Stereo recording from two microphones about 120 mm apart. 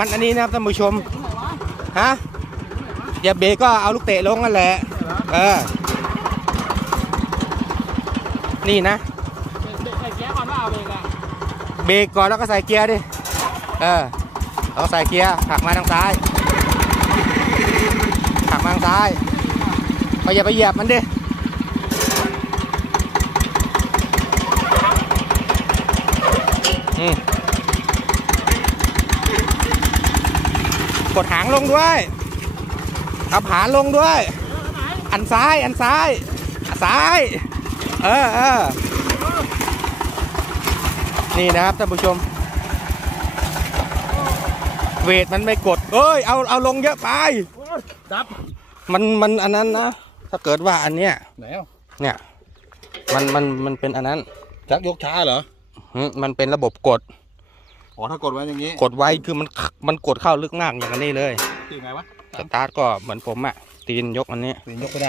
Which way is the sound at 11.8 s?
15° left (ahead or behind).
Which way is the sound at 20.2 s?
35° left (ahead or behind).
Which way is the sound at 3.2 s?
Centre (ahead or behind).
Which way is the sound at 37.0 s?
15° left (ahead or behind).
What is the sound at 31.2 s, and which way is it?
Speech, 10° left (ahead or behind).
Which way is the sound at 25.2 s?
90° left.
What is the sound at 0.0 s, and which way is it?
Speech, 5° left (ahead or behind).